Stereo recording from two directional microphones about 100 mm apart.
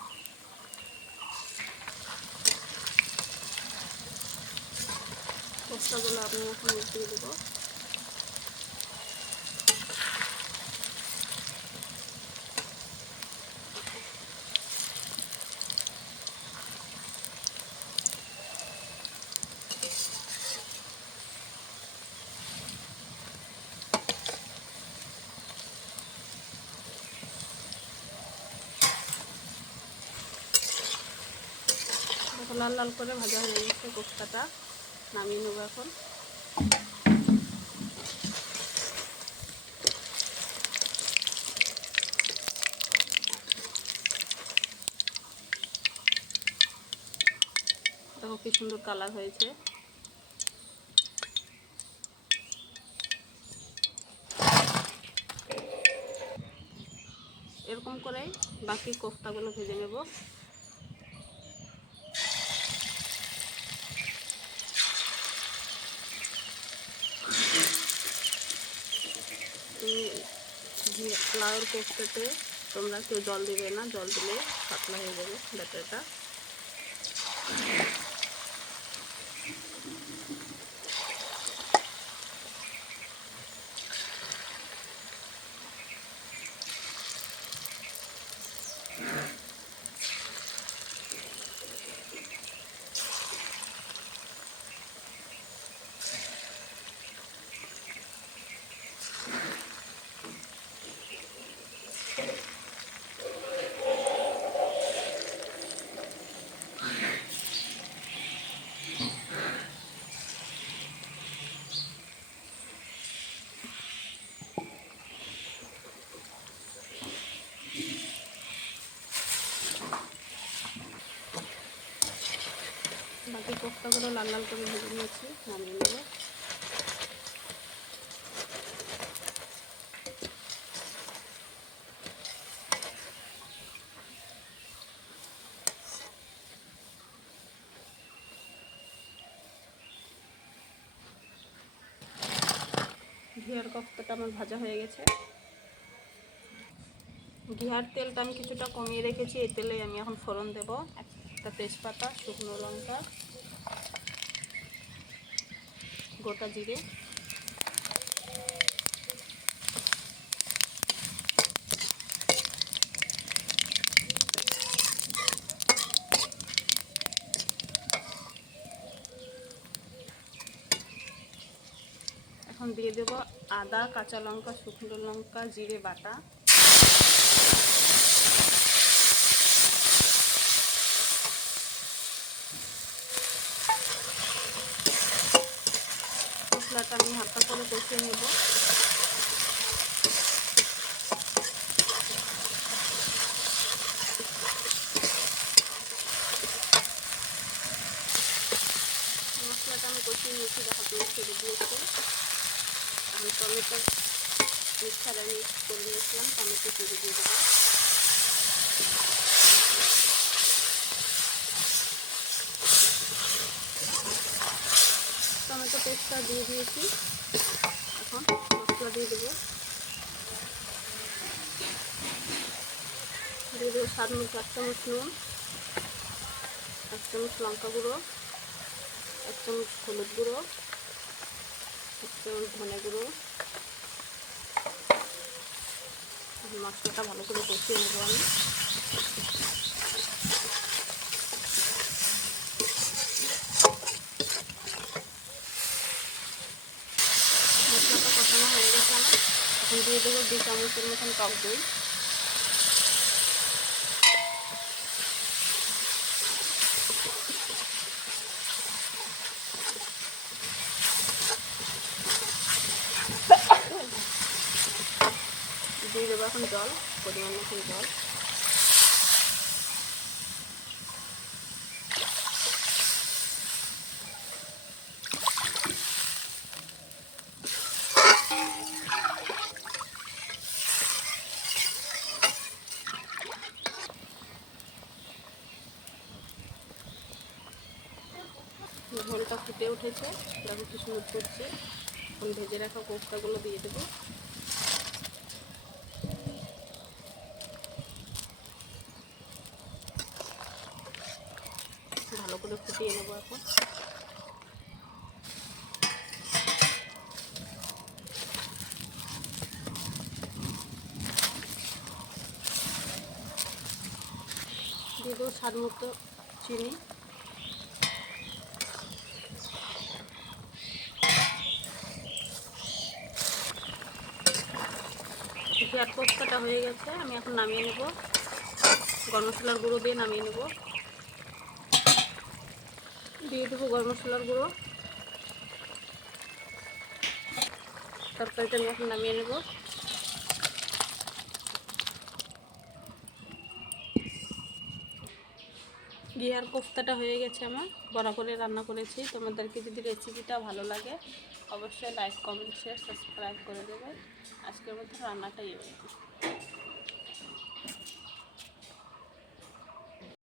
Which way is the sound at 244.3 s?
20° left (ahead or behind).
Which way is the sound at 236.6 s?
30° left (ahead or behind).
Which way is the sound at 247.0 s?
10° left (ahead or behind).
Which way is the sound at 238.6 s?
25° left (ahead or behind).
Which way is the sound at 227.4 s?
25° left (ahead or behind).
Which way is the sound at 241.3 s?
30° left (ahead or behind).